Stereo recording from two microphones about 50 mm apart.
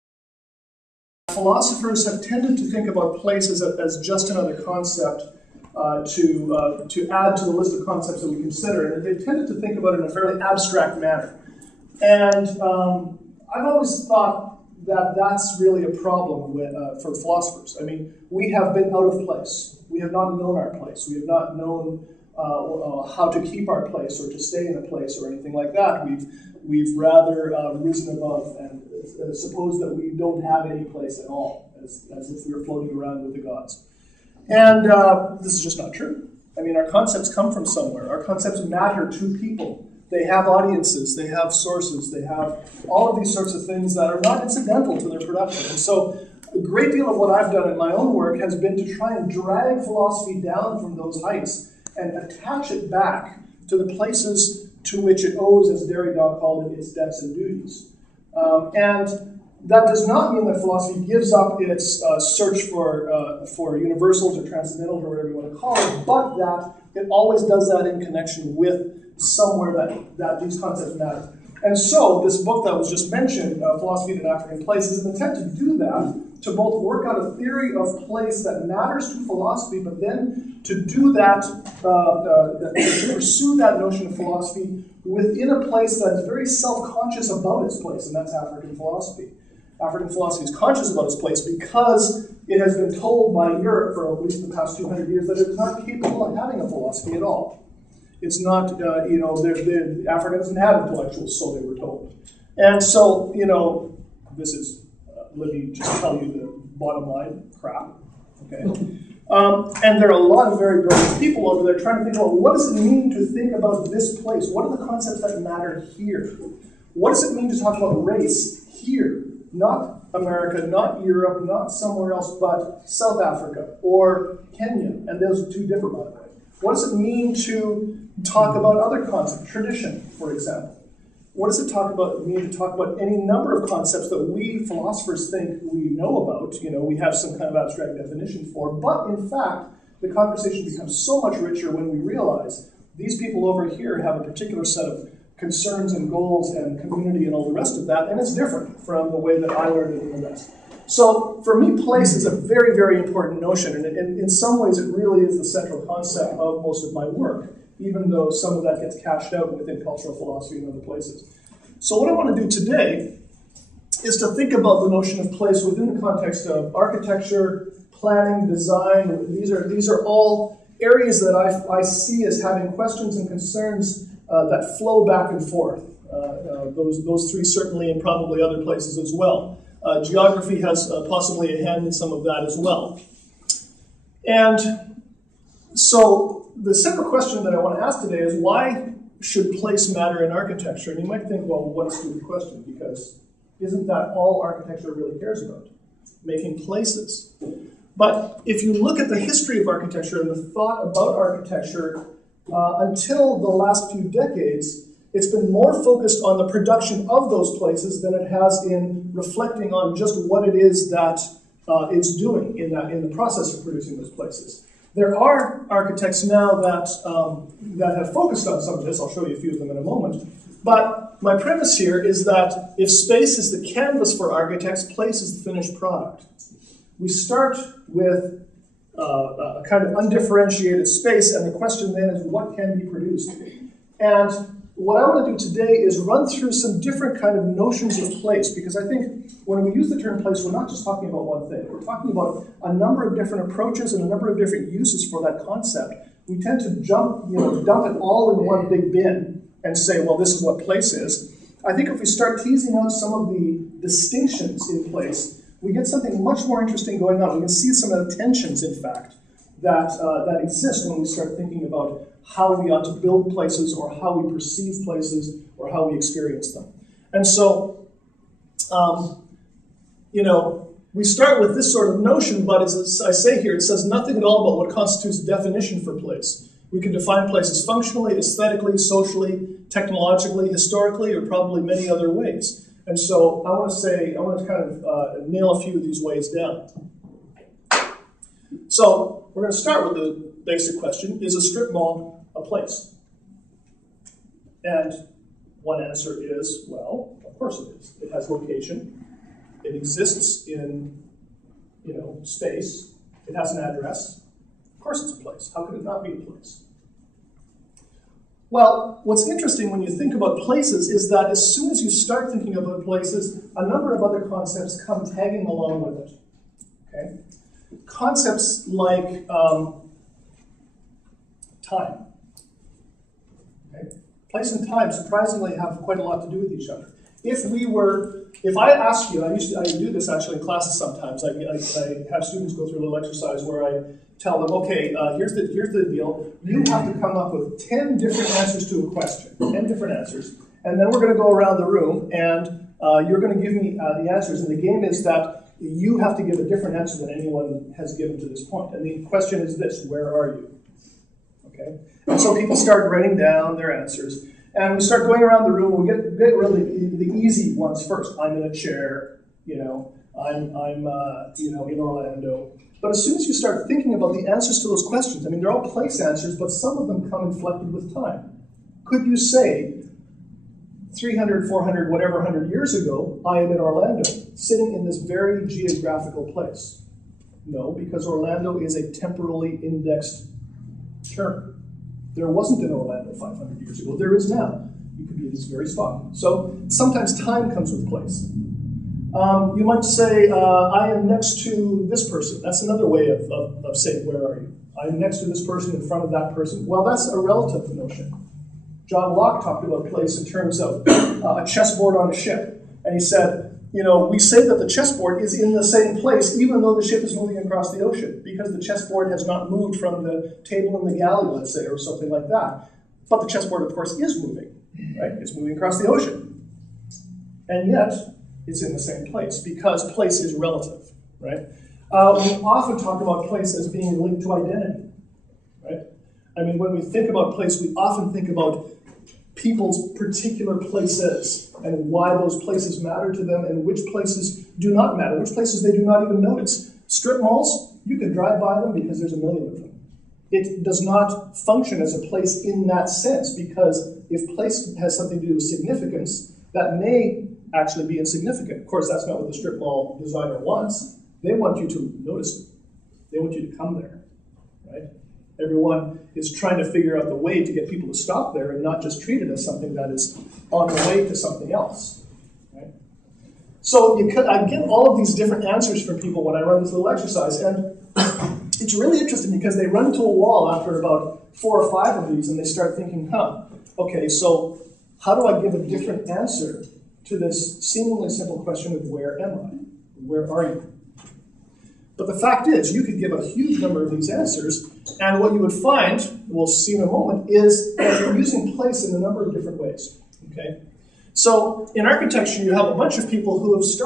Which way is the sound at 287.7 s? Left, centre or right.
Centre.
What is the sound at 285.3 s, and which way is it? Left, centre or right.
Speech, centre.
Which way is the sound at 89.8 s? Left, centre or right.
Centre.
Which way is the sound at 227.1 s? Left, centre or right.
Centre.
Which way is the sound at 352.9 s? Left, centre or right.
Centre.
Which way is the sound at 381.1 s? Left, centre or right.
Centre.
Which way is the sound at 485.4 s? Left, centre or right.
Centre.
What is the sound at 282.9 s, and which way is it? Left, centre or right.
A man's voice, centre.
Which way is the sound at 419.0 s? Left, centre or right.
Centre.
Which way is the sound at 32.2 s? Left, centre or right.
Centre.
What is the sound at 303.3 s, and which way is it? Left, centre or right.
A man's voice, centre.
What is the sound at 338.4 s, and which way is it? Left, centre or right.
A man's voice, centre.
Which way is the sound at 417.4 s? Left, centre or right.
Centre.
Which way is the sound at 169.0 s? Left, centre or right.
Centre.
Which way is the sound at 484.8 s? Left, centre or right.
Centre.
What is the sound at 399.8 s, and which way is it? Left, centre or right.
A man's voice, centre.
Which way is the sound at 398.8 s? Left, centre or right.
Centre.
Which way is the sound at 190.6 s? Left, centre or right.
Centre.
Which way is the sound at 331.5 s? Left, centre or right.
Left.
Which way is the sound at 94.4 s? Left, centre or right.
Centre.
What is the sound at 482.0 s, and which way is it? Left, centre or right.
Speech, centre.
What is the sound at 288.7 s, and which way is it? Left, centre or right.
A man's voice, centre.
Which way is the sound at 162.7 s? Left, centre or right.
Centre.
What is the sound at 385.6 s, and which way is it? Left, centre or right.
Speech, centre.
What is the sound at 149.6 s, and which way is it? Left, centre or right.
A man's voice, centre.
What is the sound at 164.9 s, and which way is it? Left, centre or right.
Speech, centre.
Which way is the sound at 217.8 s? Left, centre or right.
Centre.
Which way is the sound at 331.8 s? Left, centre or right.
Centre.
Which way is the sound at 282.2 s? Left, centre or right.
Centre.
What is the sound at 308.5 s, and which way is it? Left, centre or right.
A man's voice, centre.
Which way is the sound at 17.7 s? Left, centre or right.
Centre.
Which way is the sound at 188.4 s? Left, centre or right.
Centre.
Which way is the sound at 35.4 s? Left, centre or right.
Centre.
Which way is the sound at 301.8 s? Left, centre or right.
Centre.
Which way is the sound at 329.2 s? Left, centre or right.
Centre.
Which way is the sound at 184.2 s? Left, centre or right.
Centre.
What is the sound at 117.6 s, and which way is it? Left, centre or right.
A man's voice, centre.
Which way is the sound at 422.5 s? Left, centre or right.
Centre.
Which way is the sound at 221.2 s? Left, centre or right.
Centre.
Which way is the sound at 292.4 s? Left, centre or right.
Right.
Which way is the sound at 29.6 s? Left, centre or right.
Centre.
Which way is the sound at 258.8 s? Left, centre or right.
Centre.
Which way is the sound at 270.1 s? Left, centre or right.
Centre.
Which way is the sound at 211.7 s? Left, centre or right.
Centre.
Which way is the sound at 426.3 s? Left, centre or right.
Centre.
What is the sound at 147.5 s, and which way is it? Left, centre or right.
A man's voice, centre.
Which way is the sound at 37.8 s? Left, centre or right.
Centre.